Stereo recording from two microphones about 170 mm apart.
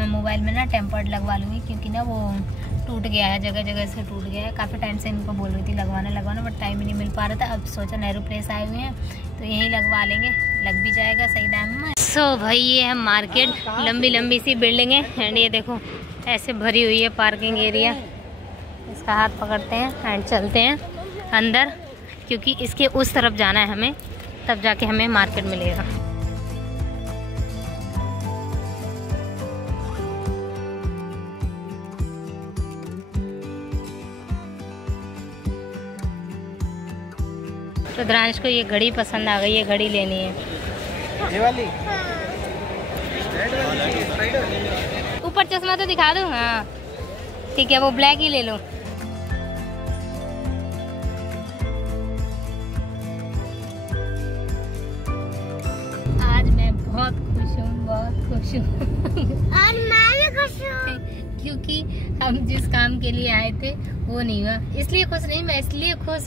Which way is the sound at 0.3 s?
5° right (ahead or behind).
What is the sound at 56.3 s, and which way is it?
Vehicle, 10° right (ahead or behind).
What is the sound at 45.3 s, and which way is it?
A woman's voice, centre (ahead or behind).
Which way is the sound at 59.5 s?
20° left (ahead or behind).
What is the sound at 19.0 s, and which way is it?
Speech, 10° right (ahead or behind).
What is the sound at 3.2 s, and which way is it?
Speech, centre (ahead or behind).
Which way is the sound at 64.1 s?
20° right (ahead or behind).